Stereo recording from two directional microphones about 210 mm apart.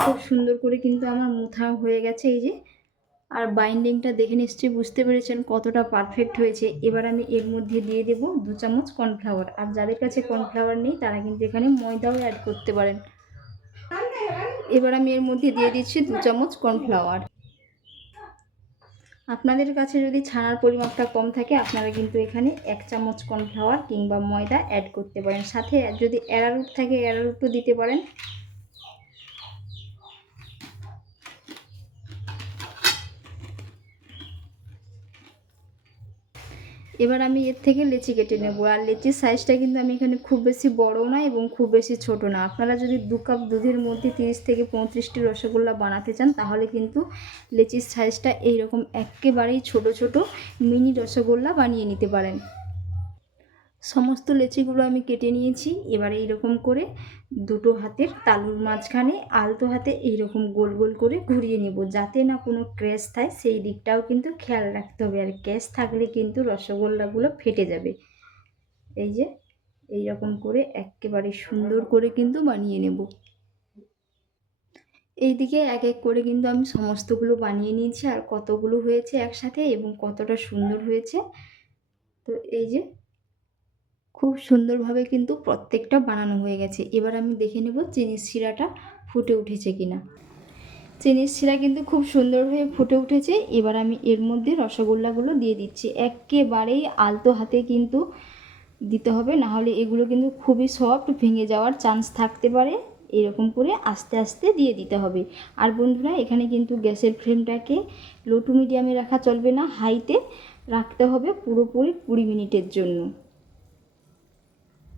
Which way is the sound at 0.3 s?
55° right (ahead or behind).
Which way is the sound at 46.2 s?
55° right (ahead or behind).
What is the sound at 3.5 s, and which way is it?
A woman's voice, 55° right (ahead or behind).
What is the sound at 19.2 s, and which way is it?
A woman's voice, 60° right (ahead or behind).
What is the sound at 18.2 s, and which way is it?
Bird, centre (ahead or behind).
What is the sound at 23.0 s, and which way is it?
A woman's voice, 45° right (ahead or behind).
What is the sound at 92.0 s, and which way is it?
A woman's voice, 35° right (ahead or behind).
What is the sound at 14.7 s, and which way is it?
A woman's voice, 50° right (ahead or behind).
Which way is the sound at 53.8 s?
55° right (ahead or behind).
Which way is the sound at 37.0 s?
50° right (ahead or behind).